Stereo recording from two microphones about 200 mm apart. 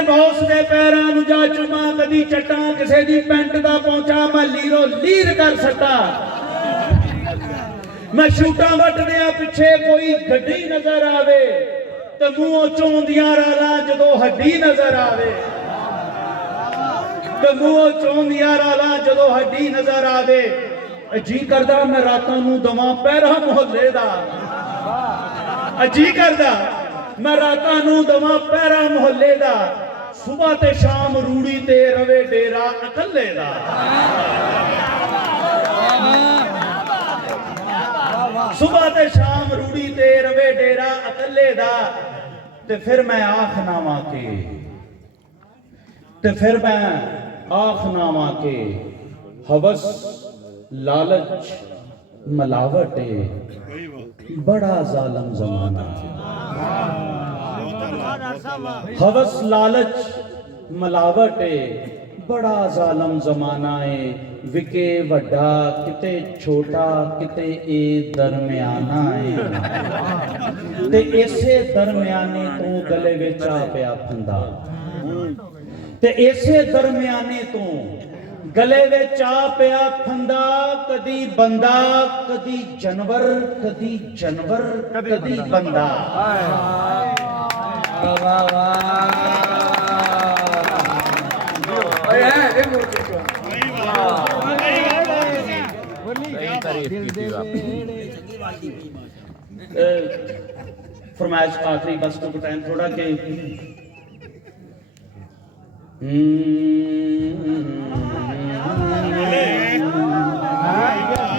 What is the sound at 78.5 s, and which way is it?
A man's voice, 50° right (ahead or behind).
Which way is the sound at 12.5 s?
50° right (ahead or behind).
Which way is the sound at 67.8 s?
50° right (ahead or behind).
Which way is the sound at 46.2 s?
50° right (ahead or behind).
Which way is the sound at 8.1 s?
50° right (ahead or behind).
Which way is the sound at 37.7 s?
20° left (ahead or behind).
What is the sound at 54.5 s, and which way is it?
A man's voice, 50° right (ahead or behind).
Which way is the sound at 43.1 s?
50° right (ahead or behind).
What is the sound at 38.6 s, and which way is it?
A man's voice, 50° right (ahead or behind).